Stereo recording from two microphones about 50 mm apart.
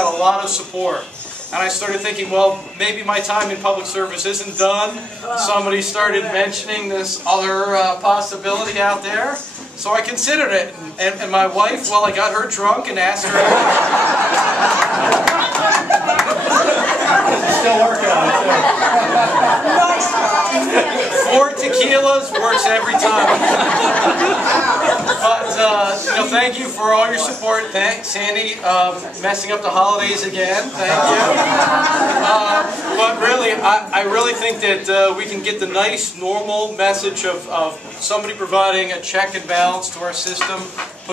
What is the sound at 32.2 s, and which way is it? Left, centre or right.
A man's voice, centre.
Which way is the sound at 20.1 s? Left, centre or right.
Left.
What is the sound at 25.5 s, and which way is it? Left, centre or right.
A man's voice, centre.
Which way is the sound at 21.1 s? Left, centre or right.
Centre.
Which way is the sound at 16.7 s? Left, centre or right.
Left.